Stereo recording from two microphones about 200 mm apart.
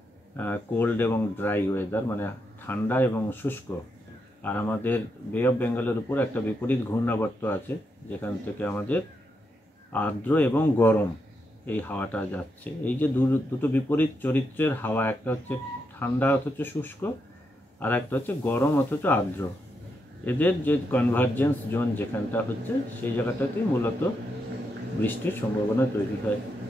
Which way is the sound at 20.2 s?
10° left (ahead or behind).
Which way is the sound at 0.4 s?
10° left (ahead or behind).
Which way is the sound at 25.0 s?
10° left (ahead or behind).